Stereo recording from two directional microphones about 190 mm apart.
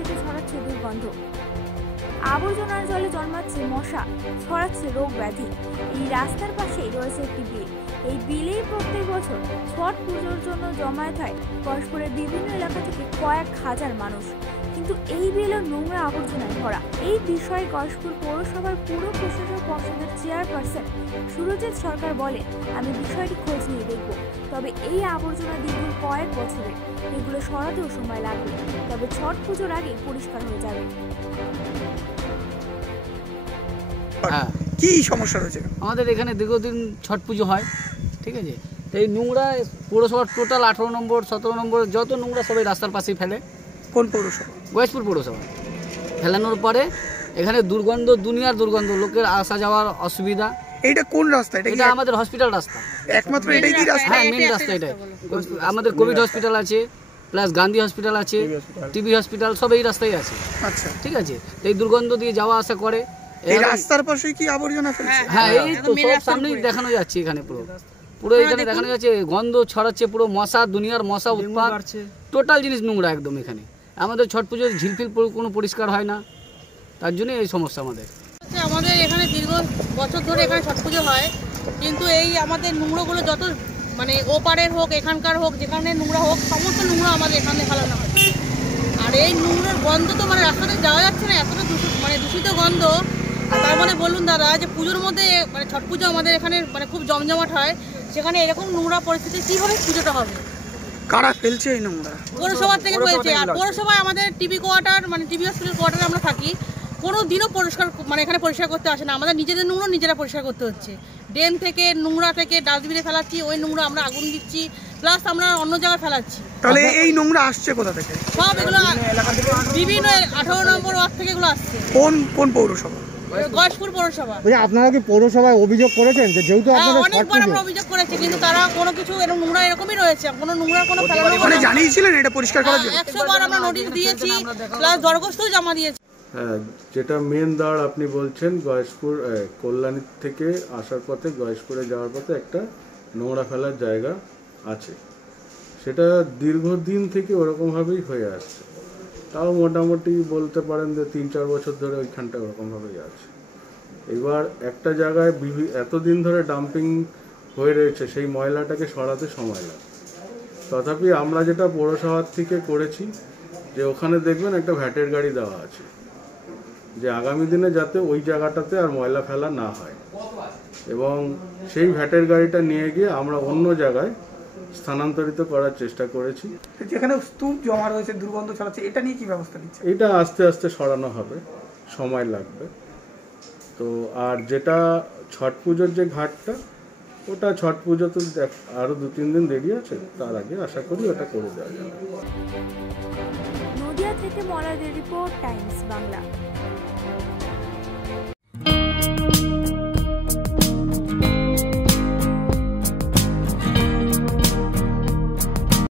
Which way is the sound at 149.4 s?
Centre (ahead or behind).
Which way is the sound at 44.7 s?
5° left (ahead or behind).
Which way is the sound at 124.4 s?
50° right (ahead or behind).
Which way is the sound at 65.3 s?
Centre (ahead or behind).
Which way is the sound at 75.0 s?
Centre (ahead or behind).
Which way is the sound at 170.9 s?
Centre (ahead or behind).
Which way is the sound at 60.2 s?
25° left (ahead or behind).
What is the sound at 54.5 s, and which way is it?
Speech, centre (ahead or behind).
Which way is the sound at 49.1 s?
5° left (ahead or behind).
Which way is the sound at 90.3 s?
Centre (ahead or behind).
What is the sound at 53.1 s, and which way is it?
Speech, 15° left (ahead or behind).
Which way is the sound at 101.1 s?
10° left (ahead or behind).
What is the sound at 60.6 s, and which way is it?
Speech, 5° left (ahead or behind).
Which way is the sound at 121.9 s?
15° left (ahead or behind).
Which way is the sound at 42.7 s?
5° left (ahead or behind).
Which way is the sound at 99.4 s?
35° left (ahead or behind).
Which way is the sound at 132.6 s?
Centre (ahead or behind).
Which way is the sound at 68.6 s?
5° left (ahead or behind).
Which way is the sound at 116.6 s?
15° left (ahead or behind).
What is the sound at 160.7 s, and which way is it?
Speech, centre (ahead or behind).